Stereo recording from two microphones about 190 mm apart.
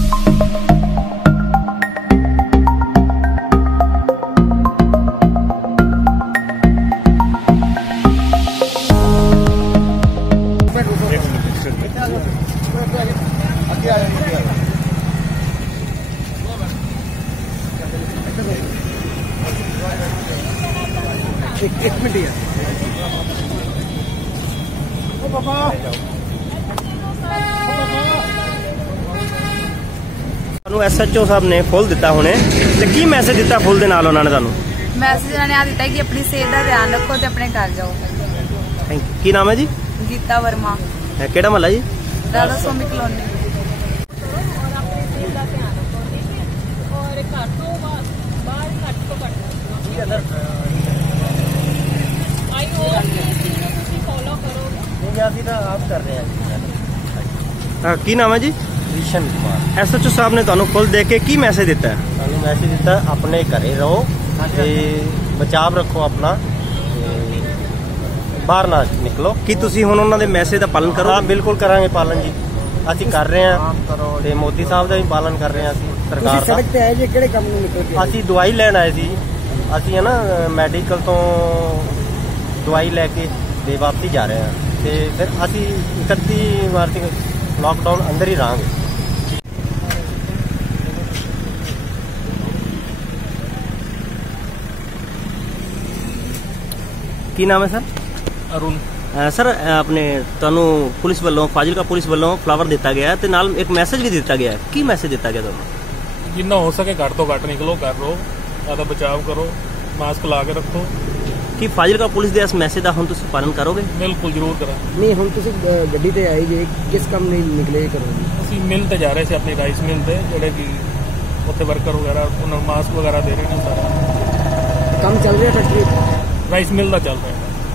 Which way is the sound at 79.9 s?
5° left (ahead or behind).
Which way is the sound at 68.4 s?
5° left (ahead or behind).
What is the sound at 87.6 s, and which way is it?
Speech, 5° left (ahead or behind).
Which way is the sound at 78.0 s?
5° left (ahead or behind).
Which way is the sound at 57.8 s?
5° right (ahead or behind).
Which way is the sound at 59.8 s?
5° right (ahead or behind).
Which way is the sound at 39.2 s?
Centre (ahead or behind).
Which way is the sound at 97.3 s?
10° left (ahead or behind).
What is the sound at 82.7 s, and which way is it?
Speech, 5° left (ahead or behind).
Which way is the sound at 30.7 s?
Centre (ahead or behind).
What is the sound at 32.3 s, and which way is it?
Speech, 60° right (ahead or behind).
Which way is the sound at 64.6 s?
Centre (ahead or behind).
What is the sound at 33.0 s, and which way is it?
Speech, centre (ahead or behind).